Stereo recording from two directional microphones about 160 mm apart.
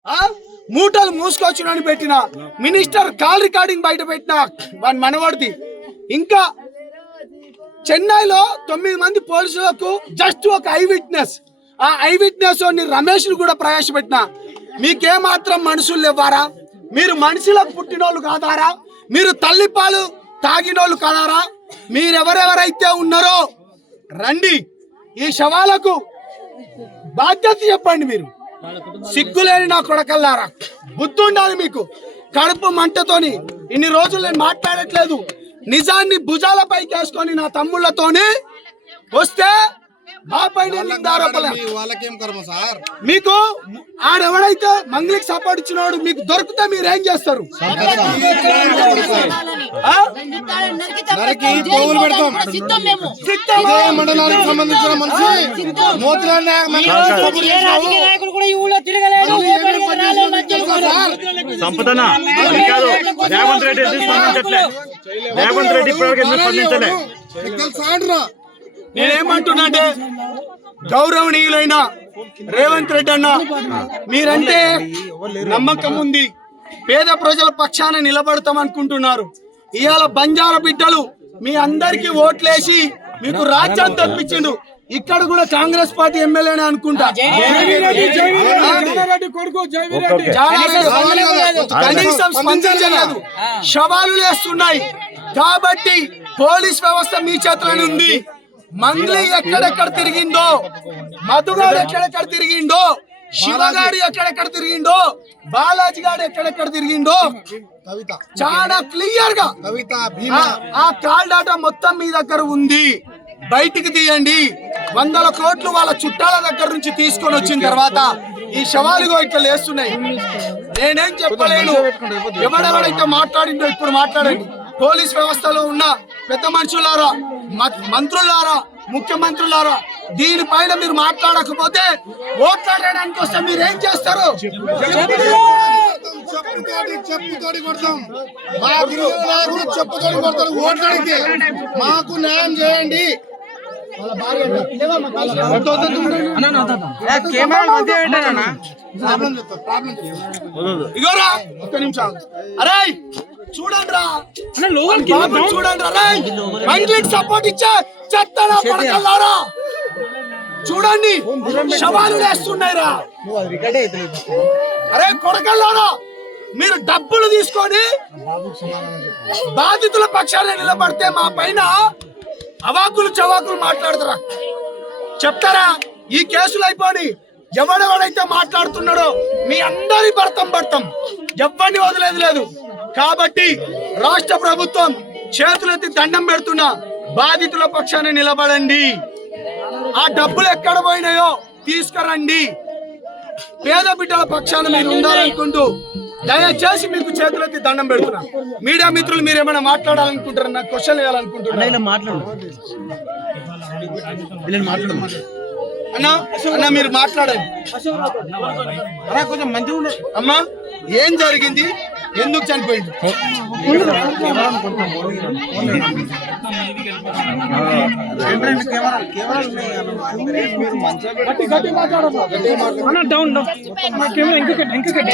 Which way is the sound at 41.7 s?
30° right (ahead or behind).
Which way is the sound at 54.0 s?
25° right (ahead or behind).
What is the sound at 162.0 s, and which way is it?
Speech, 35° right (ahead or behind).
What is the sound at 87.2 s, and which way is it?
Speech, 70° right (ahead or behind).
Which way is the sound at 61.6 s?
10° right (ahead or behind).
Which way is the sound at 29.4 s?
5° right (ahead or behind).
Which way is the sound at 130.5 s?
Centre (ahead or behind).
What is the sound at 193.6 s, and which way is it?
A man's voice, 5° right (ahead or behind).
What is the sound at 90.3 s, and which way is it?
A man's voice, centre (ahead or behind).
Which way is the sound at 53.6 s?
5° right (ahead or behind).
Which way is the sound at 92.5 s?
25° right (ahead or behind).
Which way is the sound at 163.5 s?
20° left (ahead or behind).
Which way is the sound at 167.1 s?
5° right (ahead or behind).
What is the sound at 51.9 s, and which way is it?
Speech, 35° right (ahead or behind).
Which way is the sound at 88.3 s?
55° right (ahead or behind).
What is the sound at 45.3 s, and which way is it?
A man's voice, 10° right (ahead or behind).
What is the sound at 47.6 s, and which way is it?
Speech, 75° right (ahead or behind).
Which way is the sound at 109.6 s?
25° right (ahead or behind).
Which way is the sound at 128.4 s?
5° left (ahead or behind).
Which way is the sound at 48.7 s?
75° right (ahead or behind).